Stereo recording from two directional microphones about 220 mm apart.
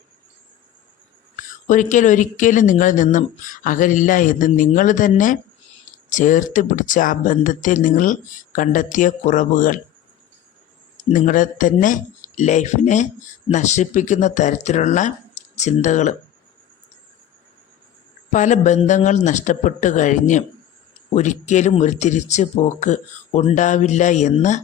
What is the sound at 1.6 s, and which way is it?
Speech, 35° left (ahead or behind).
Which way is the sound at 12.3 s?
35° left (ahead or behind).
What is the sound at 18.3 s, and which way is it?
Speech, 35° left (ahead or behind).